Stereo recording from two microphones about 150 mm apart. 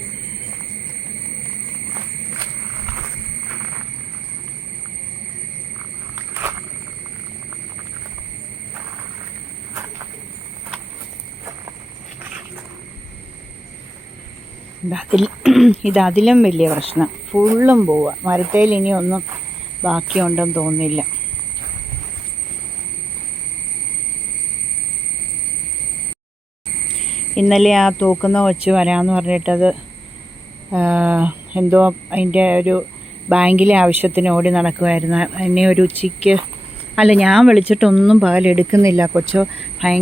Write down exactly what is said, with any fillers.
അതിൽ ഇതതിലും വലിയ പ്രശ്നം, ഫുള്ളും പോവുക. മരത്തേൽ ഇനി ഒന്നും ബാക്കിയുണ്ടെന്ന് തോന്നുന്നില്ല. ഇന്നലെ ആ തൂക്കുന്ന കൊച്ച് വരാമെന്ന് പറഞ്ഞിട്ടത് എന്തോ അതിൻ്റെ ഒരു ബാങ്കിലെ ആവശ്യത്തിന് ഓടി നടക്കുമായിരുന്നു. എന്നെ ഒരു ഉച്ചയ്ക്ക് അല്ല ഞാൻ വിളിച്ചിട്ടൊന്നും പകലെടുക്കുന്നില്ല. കൊച്ച് ഭയങ്കര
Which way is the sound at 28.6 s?
5° right (ahead or behind).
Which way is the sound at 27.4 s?
Centre (ahead or behind).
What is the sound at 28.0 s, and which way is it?
Cricket, 10° left (ahead or behind).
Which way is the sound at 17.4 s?
20° right (ahead or behind).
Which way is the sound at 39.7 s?
Centre (ahead or behind).